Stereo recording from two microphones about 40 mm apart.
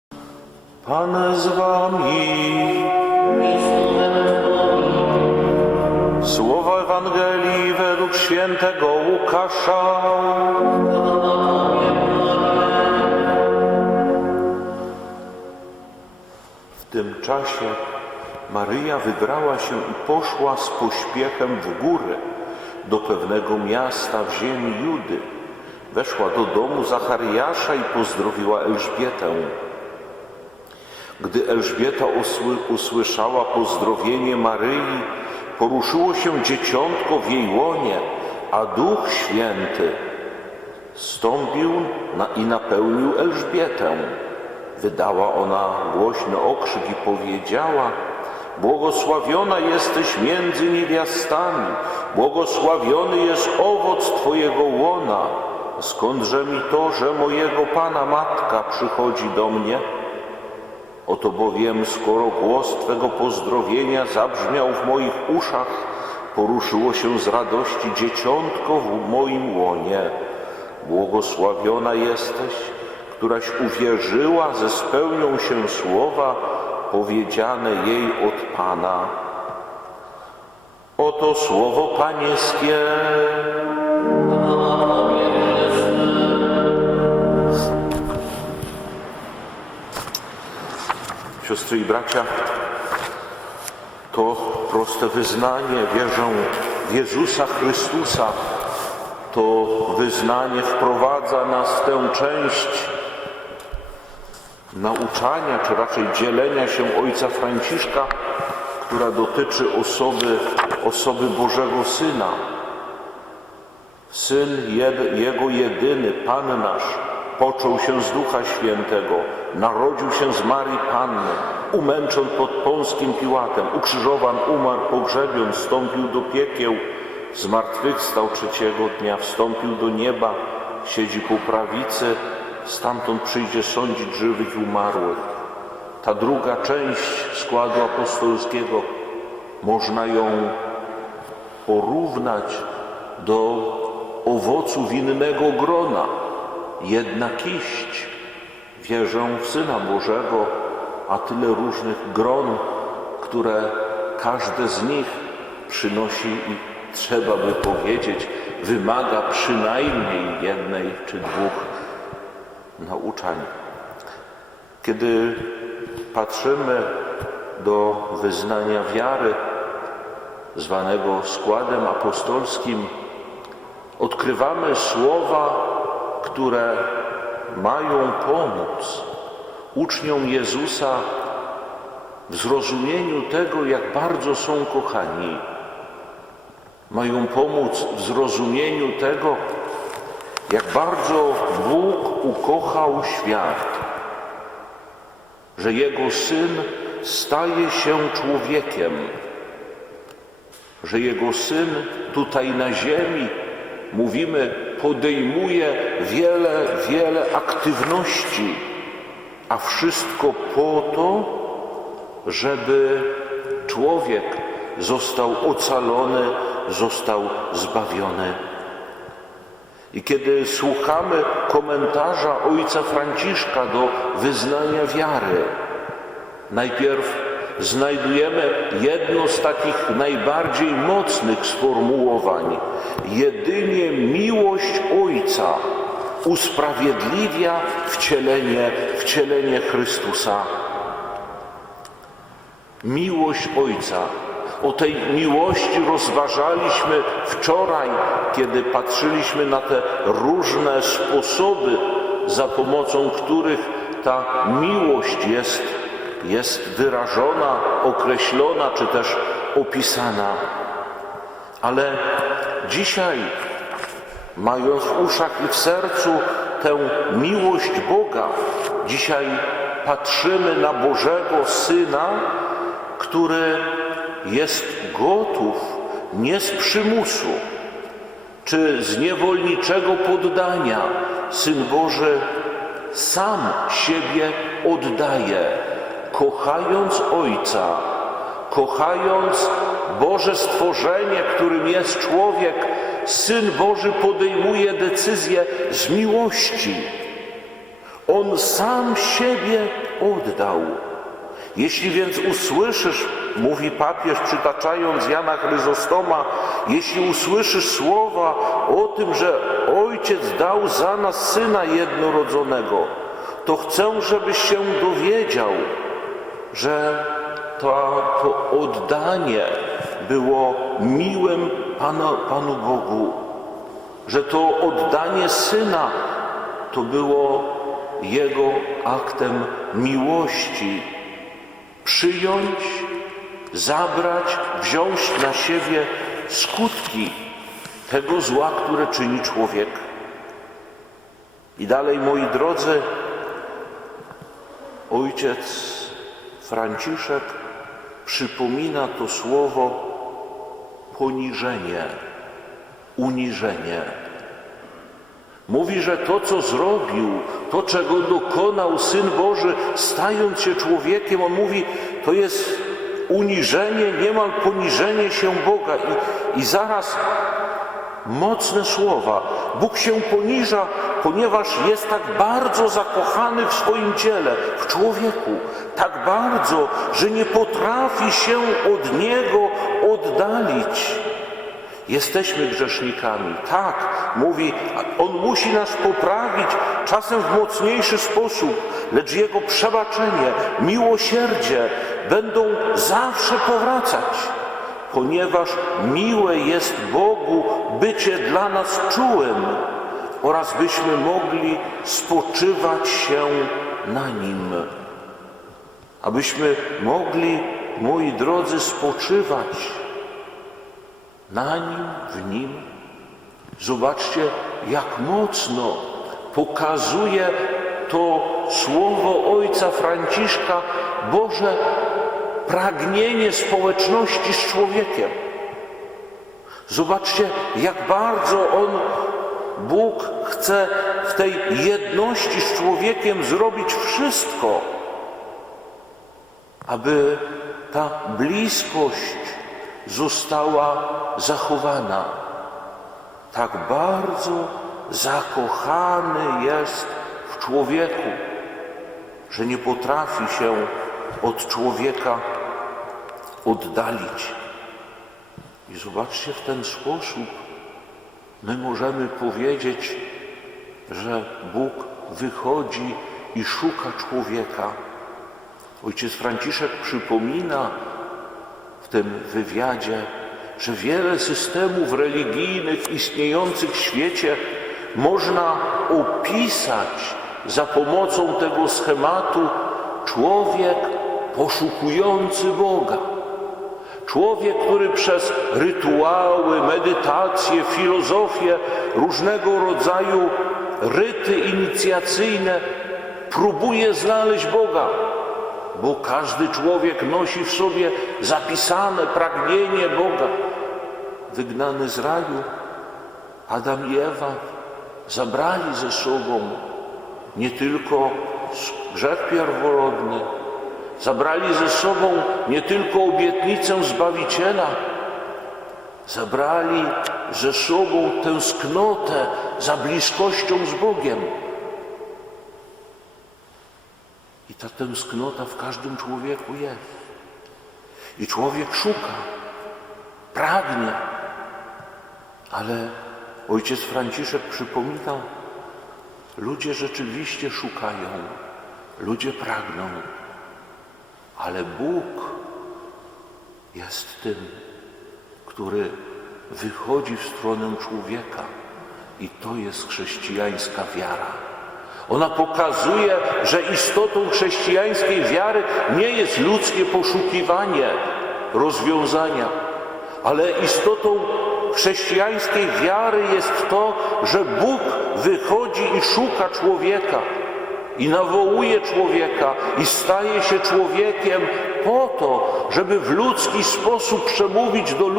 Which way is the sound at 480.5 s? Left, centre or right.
Left.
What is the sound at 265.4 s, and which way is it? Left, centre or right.
A man's voice, centre.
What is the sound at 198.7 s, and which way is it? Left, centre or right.
Speech, centre.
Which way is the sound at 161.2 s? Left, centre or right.
Centre.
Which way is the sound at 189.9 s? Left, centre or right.
Right.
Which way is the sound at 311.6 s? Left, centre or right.
Centre.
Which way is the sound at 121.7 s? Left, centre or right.
Left.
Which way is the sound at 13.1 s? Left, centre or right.
Centre.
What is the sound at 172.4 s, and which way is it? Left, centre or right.
A man's voice, left.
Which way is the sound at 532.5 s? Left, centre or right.
Centre.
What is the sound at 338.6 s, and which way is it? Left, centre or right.
A man's voice, centre.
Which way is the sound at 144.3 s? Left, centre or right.
Left.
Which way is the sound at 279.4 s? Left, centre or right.
Centre.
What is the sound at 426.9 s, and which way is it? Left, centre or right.
A man's voice, centre.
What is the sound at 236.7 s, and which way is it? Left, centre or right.
Speech, centre.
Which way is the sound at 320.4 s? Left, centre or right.
Centre.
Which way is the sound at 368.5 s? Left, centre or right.
Centre.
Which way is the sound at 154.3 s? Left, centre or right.
Centre.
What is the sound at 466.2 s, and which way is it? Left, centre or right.
A man's voice, centre.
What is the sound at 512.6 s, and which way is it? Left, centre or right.
A man's voice, centre.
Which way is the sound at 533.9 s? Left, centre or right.
Centre.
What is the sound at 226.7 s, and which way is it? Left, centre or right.
Speech, centre.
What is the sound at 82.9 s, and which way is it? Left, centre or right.
Speech, centre.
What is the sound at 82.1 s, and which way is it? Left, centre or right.
A man's voice, left.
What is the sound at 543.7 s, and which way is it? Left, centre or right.
Speech, centre.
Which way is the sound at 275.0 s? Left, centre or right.
Centre.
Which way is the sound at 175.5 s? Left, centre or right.
Centre.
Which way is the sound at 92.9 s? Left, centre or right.
Centre.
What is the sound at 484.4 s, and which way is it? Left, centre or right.
A man's voice, centre.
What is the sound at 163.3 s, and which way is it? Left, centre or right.
A man's voice, centre.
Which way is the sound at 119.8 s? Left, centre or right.
Left.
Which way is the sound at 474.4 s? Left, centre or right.
Centre.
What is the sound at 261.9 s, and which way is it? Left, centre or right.
A man's voice, centre.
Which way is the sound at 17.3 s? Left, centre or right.
Centre.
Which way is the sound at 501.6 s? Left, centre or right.
Centre.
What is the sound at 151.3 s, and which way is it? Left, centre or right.
A man's voice, centre.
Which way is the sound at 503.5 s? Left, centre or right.
Centre.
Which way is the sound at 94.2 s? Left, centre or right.
Left.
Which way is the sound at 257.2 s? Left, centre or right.
Centre.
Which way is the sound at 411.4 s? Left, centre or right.
Centre.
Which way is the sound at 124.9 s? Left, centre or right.
Left.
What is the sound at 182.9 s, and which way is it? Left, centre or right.
A man's voice, left.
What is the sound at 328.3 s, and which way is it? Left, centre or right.
A man's voice, centre.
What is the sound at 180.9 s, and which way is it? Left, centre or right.
A man's voice, centre.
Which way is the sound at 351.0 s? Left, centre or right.
Centre.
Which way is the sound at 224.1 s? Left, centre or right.
Left.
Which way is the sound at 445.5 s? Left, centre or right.
Centre.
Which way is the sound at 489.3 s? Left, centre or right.
Left.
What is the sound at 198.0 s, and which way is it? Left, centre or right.
A man's voice, left.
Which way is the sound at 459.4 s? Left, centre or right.
Left.